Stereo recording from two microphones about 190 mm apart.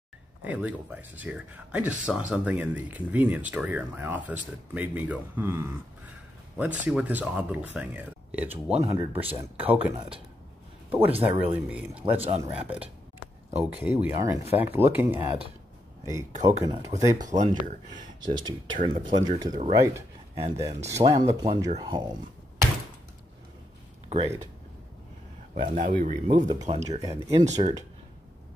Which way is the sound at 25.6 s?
45° right (ahead or behind).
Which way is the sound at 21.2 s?
30° right (ahead or behind).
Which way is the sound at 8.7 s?
30° right (ahead or behind).